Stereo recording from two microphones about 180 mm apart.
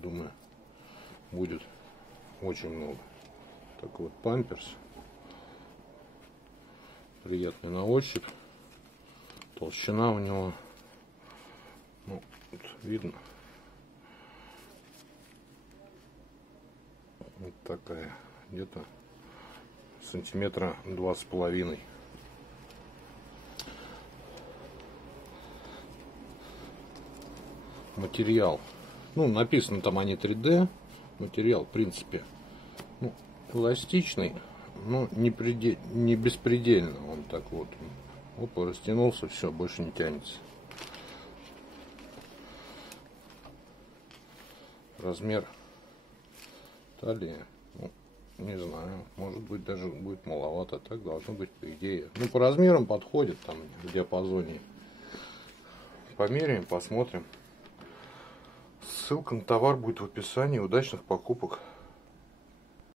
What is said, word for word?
Думаю, будет очень много. Так вот, памперс. Приятный на ощупь. Толщина у него, ну, вот видно, вот такая, где-то сантиметра два с половиной. Материал, ну, написано там они три дэ. Материал, в принципе, ну, эластичный, но не, предель, не беспредельно. Он так вот, опа, растянулся, все, больше не тянется. Размер талии, ну, не знаю, может быть даже будет маловато, так должно быть по идее. Ну, по размерам подходит, там в диапазоне. Померяем, посмотрим. Ссылка на товар будет в описании. Удачных покупок!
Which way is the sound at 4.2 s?
20° left (ahead or behind).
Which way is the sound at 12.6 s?
15° left (ahead or behind).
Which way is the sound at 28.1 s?
25° left (ahead or behind).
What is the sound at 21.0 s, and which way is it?
Speech, 15° left (ahead or behind).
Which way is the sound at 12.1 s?
5° left (ahead or behind).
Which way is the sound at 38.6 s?
25° left (ahead or behind).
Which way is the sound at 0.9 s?
30° left (ahead or behind).